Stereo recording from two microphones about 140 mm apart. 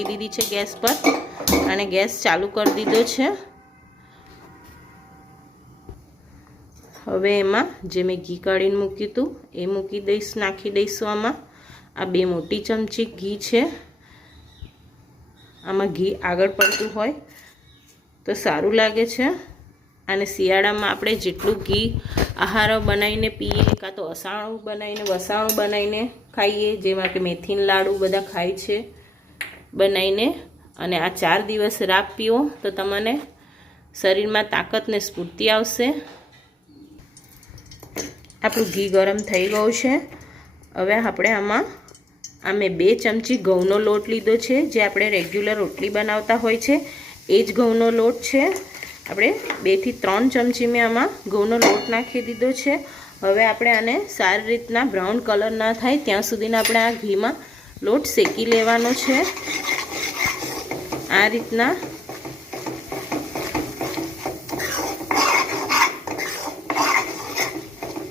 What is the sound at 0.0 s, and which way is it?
Speech, 5° right (ahead or behind).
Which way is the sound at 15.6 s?
5° left (ahead or behind).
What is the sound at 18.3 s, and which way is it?
A woman's voice, 5° left (ahead or behind).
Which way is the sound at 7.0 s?
10° left (ahead or behind).